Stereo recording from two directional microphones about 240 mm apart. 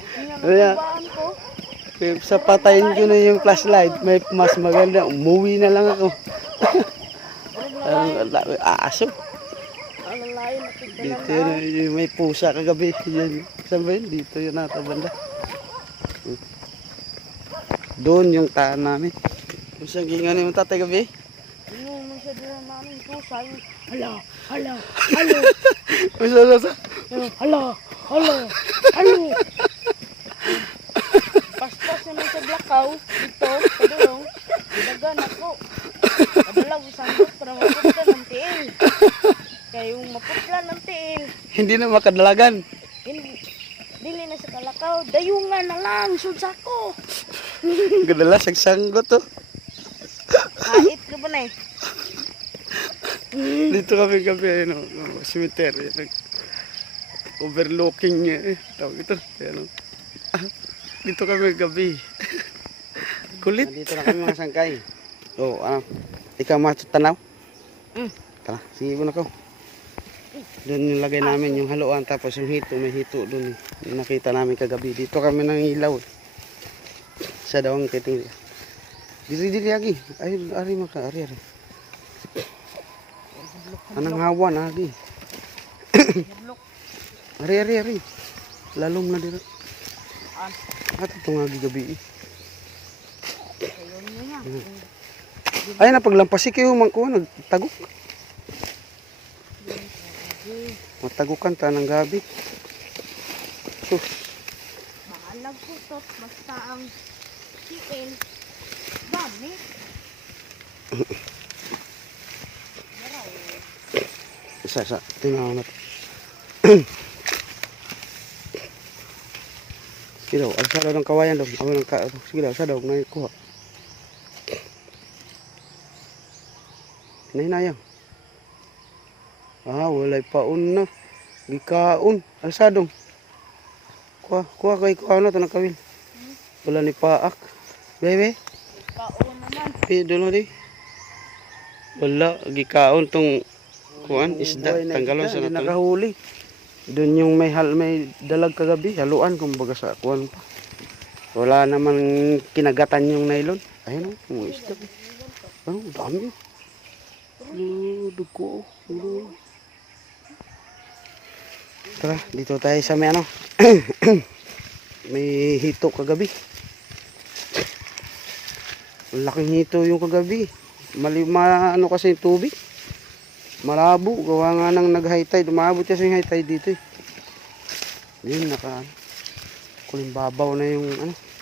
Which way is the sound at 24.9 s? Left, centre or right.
Centre.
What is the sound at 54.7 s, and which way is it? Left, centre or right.
Speech, right.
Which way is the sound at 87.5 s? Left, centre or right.
Centre.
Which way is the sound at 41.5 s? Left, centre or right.
Centre.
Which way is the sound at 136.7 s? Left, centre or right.
Centre.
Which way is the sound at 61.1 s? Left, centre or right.
Right.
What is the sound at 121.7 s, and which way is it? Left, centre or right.
Speech, right.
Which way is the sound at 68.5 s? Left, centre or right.
Centre.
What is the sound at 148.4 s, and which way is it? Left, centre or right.
Speech, centre.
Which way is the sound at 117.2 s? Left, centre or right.
Right.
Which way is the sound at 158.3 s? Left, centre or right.
Centre.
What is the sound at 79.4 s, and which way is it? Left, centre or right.
Speech, centre.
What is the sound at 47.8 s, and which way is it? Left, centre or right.
Speech, centre.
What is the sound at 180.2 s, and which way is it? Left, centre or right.
Speech, centre.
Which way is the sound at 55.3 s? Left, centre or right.
Right.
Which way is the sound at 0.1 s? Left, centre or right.
Centre.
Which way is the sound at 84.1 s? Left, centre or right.
Centre.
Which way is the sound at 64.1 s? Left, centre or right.
Centre.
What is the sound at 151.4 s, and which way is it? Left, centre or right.
Speech, centre.